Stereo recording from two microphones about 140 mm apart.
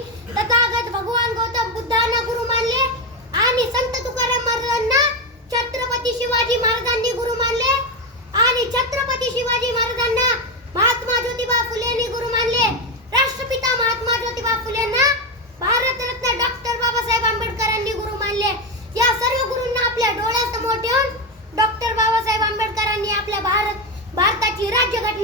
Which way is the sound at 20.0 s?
25° right (ahead or behind).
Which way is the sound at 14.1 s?
25° right (ahead or behind).